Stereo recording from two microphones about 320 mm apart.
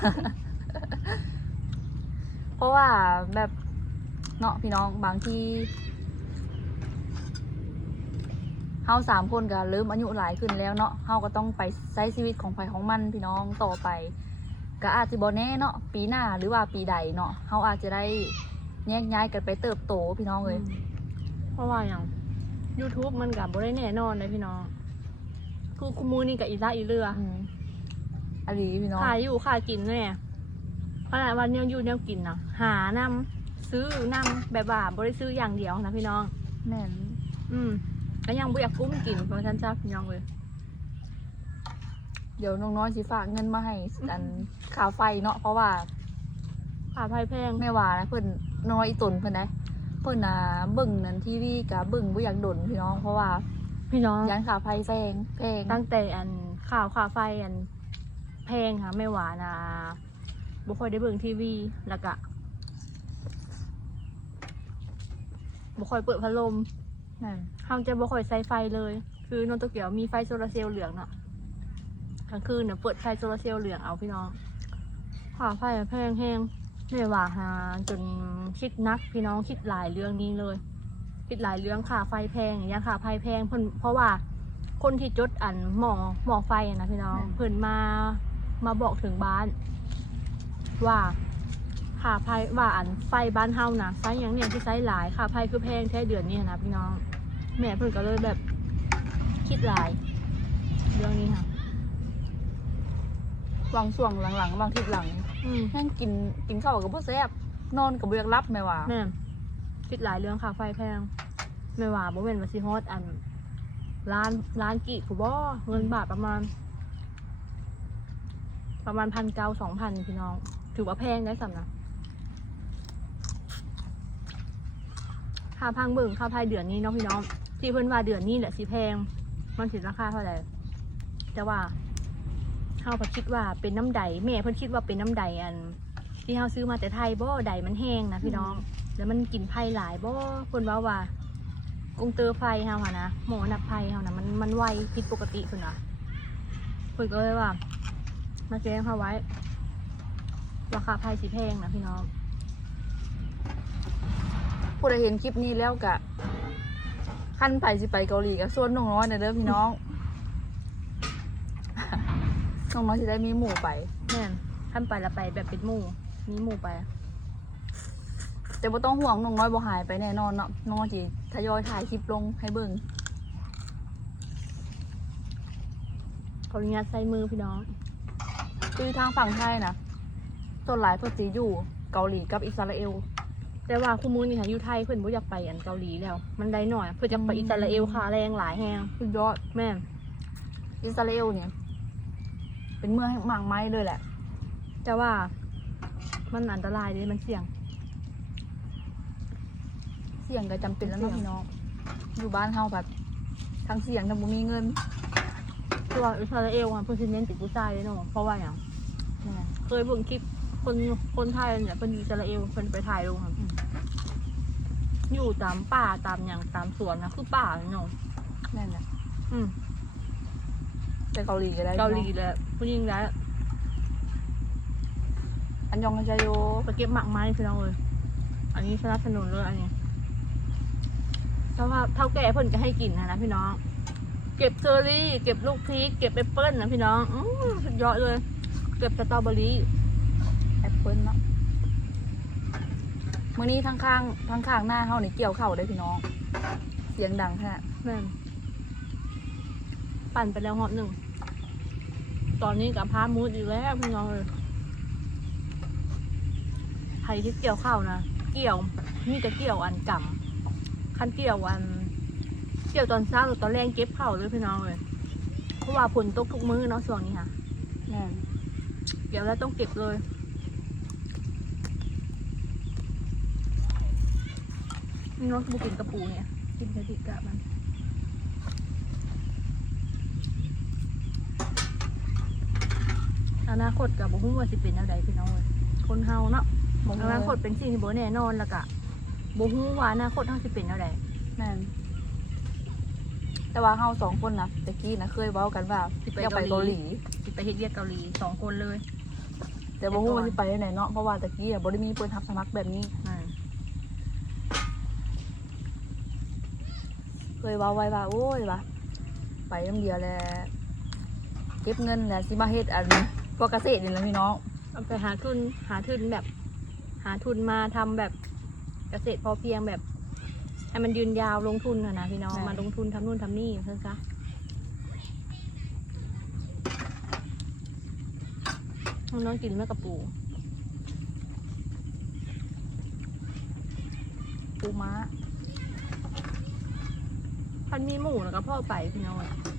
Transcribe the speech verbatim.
เพราะว่าแบบเนาะพี่น้องบางทีเฮาสามคนก็เริ่มอายุหลายขึ้นแล้วเนาะเฮาก็ต้องไปใช้ชีวิตของไผของมันพี่น้องต่อไปก็อาจจะบ่แน่เนาะปีหน้าหรือว่าปีใดเนาะเฮาอาจจะได้แยกย้ายกันไปเติบโตพี่น้องเลยเพราะว่าอย่าง YouTube มันก็บ่ได้แน่นอนเลยพี่น้องคือคุมูนี่กับอีซ่าอีเรืออะไรพี่น้องขายอยู่ขายกินเนี่ยขนาดวันยังอยู่ยังกินนะหานำซื้อนำแบบว่าบ่ได้ซื้ออย่างเดียวนะพี่น้องแม่นอืมก็ยังบ่อยากกุ้มกินเพราะฉันจ้าพี่น้องเลยเดี๋ยวน้องๆสิฝากเงินมาให้อันค่าไฟเนาะเพราะว่าค่าไฟแพงแม่ว่านะเพิ่นน้อยอีตนเพิ่นได้เพิ่นน่ะเบิ่งนั่นทีวีกับเบิ่งบ่อยากดนพี่น้องเพราะว่าพี่น้องยันค่าไฟแพงแพงตั้งแต่อันข่าวค่าไฟอันแพงค่ะแม่ว่านะบ่ค่อยได้เบิ่งทีวีแล้วก็บ่ค่อยเปิดพัดลมนั่นเฮาจะบ่ค่อยใช้ไฟเลยคือนนโตเกียวมีไฟโซลาร์เซลล์เหลืองเนาะกลางคืนเนี่ยเปิดไฟโซลาร์เซลล์เหลืองเอาพี่น้องค่าไฟแพงแห้งแม่ว่าหาจนคิดนักพี่น้องคิดหลายเรื่องนี้เลยคิดหลายเรื่องค่าไฟแพงอย่างเงี้ยค่าไฟแพงเพิ่นเพราะว่าคนที่จดอันหมอหมอไฟนะพี่น้องเพิ่นมามาบอกถึงบ้านว่าค่าไฟว่าอันไฟบ้านเฮานะไฟอย่างเนี้ยที่ไซหลายค่าไฟคือแพงแค่เดือนนี้นะพี่น้องแม่เพิ่นก็เลยแบบคิดหลายเรื่องนี้ค่ะบางช่วงหลังๆบางทีหลังแห้งกินกินข้าวกับพ่อแซ่บนอนกับเบือกรับแม่ว่าแม่คิดหลายเรื่องค่าไฟแพงแม่ว่าบ่แม่นว่าสิฮอดอันล้านล้านกี่ผู้บ่เงินบาทประมาณประมาณพันเก้าสองพันพี่น้องถือว่าแพงได้สำนะค่าพังเบิ่งค่าไฟเดือนนี้เนาะพี่น้องที่เพิ่นว่าเดือนนี้แหละสิแพงมันสิราคาเท่าไหร่แต่ว่าเฮาเพิ่นคิดว่าเป็นน้ำใดแม่เพิ่นคิดว่าเป็นน้ำใดอันที่เฮาซื้อมาแต่ไทยบ่ใดมันแห้งนะพี่น้องแล้วมันกินไฟหลายบ่เพิ่นว่าว่ากงเตอร์ไฟเฮาค่ะนะหมอนับไฟเฮานะมันมันไวผิดปกติเพิ่นว่าเพิ่นก็เลยว่ามาแจ้งเฮาไว้ราคาไฟสิแพงนะพี่น้องผู้ใดเห็นคลิปนี้แล้วก็ขั้นไปสิไปเกาหลีกับส่วนน้องน้อยนะเด้อพี่น้องน้องน้อยสิได้มีหมู่ไปแม่นขั้นไปแล้วไปแบบเป็นหมู่มีหมู่ไปแต่บ่ต้องห่วงน้องน้อยบ่หายไปแน่นอนเนาะน้องน้อยสิทยอยถ่ายคลิปลงให้เบิ่งขออนุญาตใส่มือพี่น้องคือทางฝั่งไทยนะ ส่วนหลายเพิ่นสิอยู่เกาหลีกับอิสราเอลแต่ว่าคู่มือนี่ค่ะอยู่ไทยเพิ่นบ่อยากไปอันเกาหลีแล้วมันได้หน่อยเพิ่นจะไปอิสราเอลค่าแรงหลายแฮงสุดยอดแม่อิสราเอลเนี่ยเป็นเมืองหมากไม้เลยแหละแต่ว่ามันอันตรายเลยมันเสี่ยงเสี่ยงก็จำเป็นแล้วเนาะพี่น้องอยู่บ้านเฮาแบบทั้งเสี่ยงทั้งบ่มีเงินคือว่าอิสราเอลอ่ะเพิ่นสิเน้นติดผู้ชายเลยเนาะเพราะว่าหยังเคยเบิ่งคลิปคนคนไทยเนี่ยเพิ่นอิสราเอลเพิ่นไปถ่ายลงค่ะอยู่ตามป่าตามหยังตามสวนนะคือป่าเนาะแม่นน่ะอืมไปเกาหลีได้เกาหลีแล้วผู้หญิงได้อันยองกันใจโยไปเก็บหมากไม้พี่น้องเลยอันนี้สนับสนุนเลยอันนี้เพราะว่าเท่าแก่เพิ่นจะให้กินนะนะพี่น้องเก็บเชอร์รี่เก็บลูกพริกเก็บแอปเปิ้ลนะพี่น้องอื้อสุดยอดเลยเก็บสตรอเบอรี่แอปเปิ้ลเนาะมื้อนี้ทางข้างทางข้างหน้าเฮานี่เกี่ยวข้าวได้พี่น้องเสียงดังแท้แม่นปั่นไปแล้วหอบหนึ่งตอนนี้กับพามูดอีกแล้วพี่น้องเลยใครที่เกี่ยวข้าวนะเกี่ยวนี่จะเกี่ยวอันกำคันเกี่ยวอันเกี่ยวตอนเช้าหรือตอนแรงเก็บข้าวเลยพี่น้องเลยเพราะว่าฝนตกทุกมื้อเนาะช่วงนี้ค่ะแม่เกี่ยวแล้วต้องเก็บเลยน้องบุกินกระปูเนี่ยกินกระดิกกะมันอนาคตกับบุ้งว่าสิเป็นอะไรพี่น้องเลยคนเฮาเนาะอนาคตเป็นสิ่งที่โบแน่นอนแล้วก็บุ้งว่าอนาคตเฮาสิเป็นอะไรแม่แต่ว่าเฮาสองคนนะตะกี้นะเคยเว้ากันว่าจะไปเกาหลีจะไปเฮ็ดเวียกเกาหลีสองคนเลยแต่บุ้งว่าสิไปไหนเนาะเพราะว่าตะกี้อ่ะบ่ได้มีเปิดรับสมัครแบบนี้เคยเว้าไว้ว่าโอ้ยว่าไปน้ำเดียวแล้วเก็บเงินแหละสิมาเฮ็ดอันก็เกษตรนี่แหละพี่น้องเอาไปหาทุนหาทุนแบบหาทุนมาทำแบบเกษตรพอเพียงแบบให้มันยืนยาวลงทุนนะนะพี่น้องมาลงทุนทำนู่นทำนี่เพื่อนซะน้องกินแม่กระปูปูม้าพันมีหมูแล้วก็พ่อไปพี่น้อง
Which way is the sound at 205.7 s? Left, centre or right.
Centre.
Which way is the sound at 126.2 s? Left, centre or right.
Centre.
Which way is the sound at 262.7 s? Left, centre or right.
Centre.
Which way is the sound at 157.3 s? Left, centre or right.
Centre.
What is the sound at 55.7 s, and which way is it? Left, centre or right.
A woman's voice, centre.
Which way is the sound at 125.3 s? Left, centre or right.
Centre.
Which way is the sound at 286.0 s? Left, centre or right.
Centre.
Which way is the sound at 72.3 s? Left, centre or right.
Centre.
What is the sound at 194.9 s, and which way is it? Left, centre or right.
A woman's voice, centre.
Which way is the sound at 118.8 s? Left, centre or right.
Centre.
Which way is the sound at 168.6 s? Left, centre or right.
Centre.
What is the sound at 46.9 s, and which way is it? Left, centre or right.
Speech, centre.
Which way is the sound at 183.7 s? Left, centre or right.
Centre.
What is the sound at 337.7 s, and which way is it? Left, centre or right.
Speech, centre.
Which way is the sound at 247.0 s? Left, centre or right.
Centre.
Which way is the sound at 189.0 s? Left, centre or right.
Centre.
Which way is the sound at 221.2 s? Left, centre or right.
Centre.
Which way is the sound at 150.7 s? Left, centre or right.
Centre.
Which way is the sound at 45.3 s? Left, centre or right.
Centre.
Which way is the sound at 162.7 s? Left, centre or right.
Centre.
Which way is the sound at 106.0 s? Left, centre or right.
Centre.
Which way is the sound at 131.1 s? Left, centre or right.
Centre.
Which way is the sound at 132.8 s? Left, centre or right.
Centre.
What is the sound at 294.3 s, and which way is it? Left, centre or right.
Speech, centre.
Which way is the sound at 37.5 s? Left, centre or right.
Centre.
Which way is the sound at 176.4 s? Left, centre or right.
Centre.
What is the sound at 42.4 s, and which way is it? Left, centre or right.
Speech, centre.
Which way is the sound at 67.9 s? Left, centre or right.
Centre.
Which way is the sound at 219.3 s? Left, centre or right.
Centre.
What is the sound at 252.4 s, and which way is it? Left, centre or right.
Speech, centre.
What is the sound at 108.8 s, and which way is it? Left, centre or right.
A woman's voice, centre.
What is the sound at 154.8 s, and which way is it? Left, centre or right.
A woman's voice, centre.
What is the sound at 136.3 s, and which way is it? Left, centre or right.
Speech, centre.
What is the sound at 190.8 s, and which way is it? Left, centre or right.
Speech, centre.